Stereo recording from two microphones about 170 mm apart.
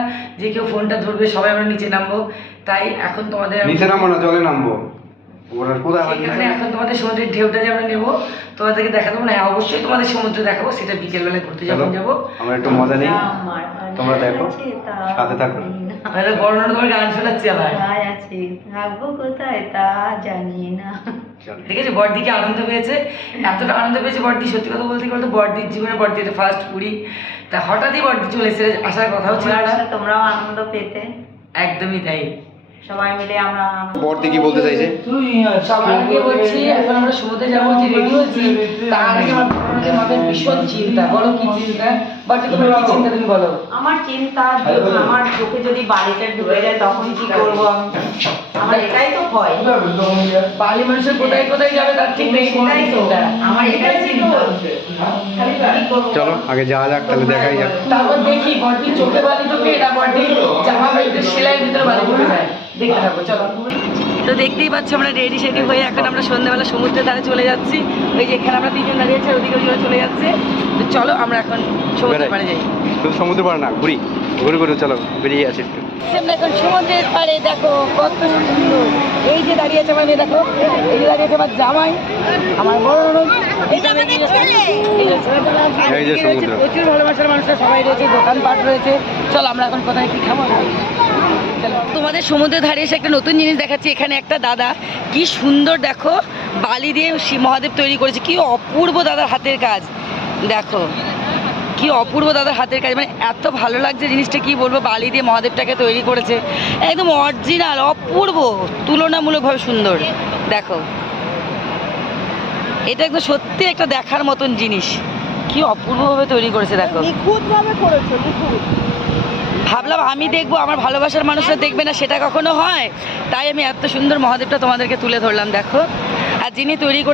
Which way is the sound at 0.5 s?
15° right (ahead or behind).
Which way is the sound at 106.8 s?
Centre (ahead or behind).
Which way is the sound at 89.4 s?
5° right (ahead or behind).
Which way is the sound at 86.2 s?
50° left (ahead or behind).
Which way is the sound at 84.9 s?
35° left (ahead or behind).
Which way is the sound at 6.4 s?
10° right (ahead or behind).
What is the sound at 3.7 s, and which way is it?
A man's voice, 10° left (ahead or behind).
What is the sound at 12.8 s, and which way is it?
A man's voice, 5° left (ahead or behind).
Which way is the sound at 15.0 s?
10° left (ahead or behind).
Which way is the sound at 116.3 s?
5° left (ahead or behind).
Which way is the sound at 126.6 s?
5° right (ahead or behind).